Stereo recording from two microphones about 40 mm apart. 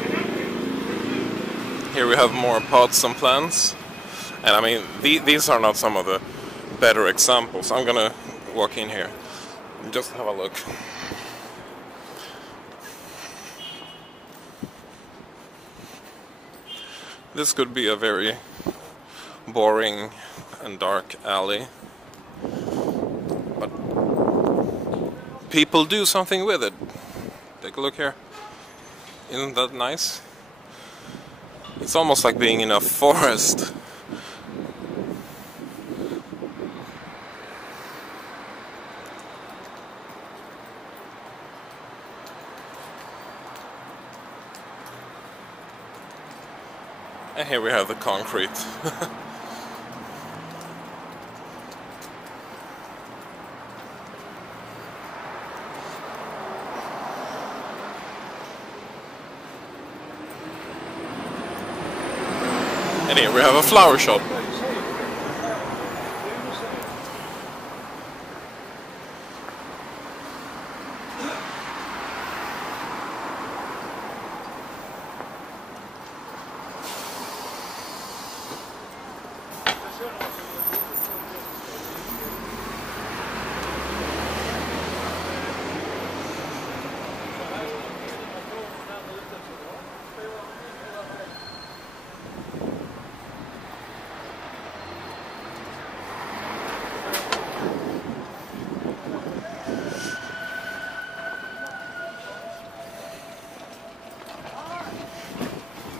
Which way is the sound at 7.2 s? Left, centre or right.
Centre.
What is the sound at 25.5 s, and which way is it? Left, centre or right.
Speech, centre.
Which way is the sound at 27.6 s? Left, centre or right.
Centre.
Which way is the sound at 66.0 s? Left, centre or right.
Centre.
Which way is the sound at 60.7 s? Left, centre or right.
Centre.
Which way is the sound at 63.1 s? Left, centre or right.
Centre.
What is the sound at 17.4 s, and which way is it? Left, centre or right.
Speech, centre.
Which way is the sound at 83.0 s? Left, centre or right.
Right.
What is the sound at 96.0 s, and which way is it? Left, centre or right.
Vehicle, right.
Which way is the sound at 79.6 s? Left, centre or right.
Left.